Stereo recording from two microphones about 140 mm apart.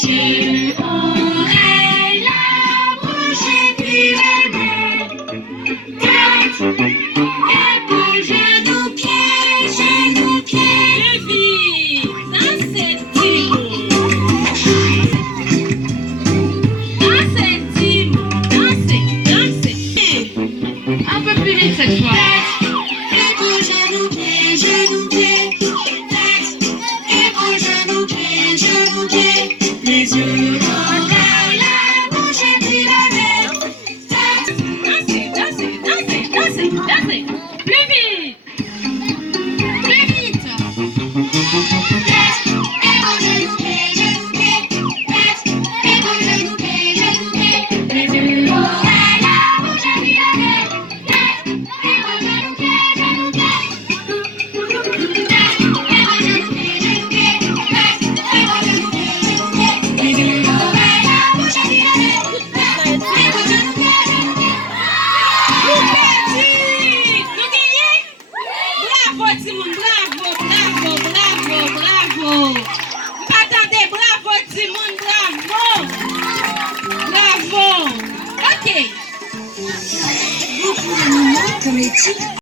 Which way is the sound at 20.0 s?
45° right (ahead or behind).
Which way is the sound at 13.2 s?
45° right (ahead or behind).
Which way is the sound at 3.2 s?
15° right (ahead or behind).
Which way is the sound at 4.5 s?
15° right (ahead or behind).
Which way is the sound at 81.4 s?
50° right (ahead or behind).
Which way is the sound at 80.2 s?
50° right (ahead or behind).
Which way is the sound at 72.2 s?
15° right (ahead or behind).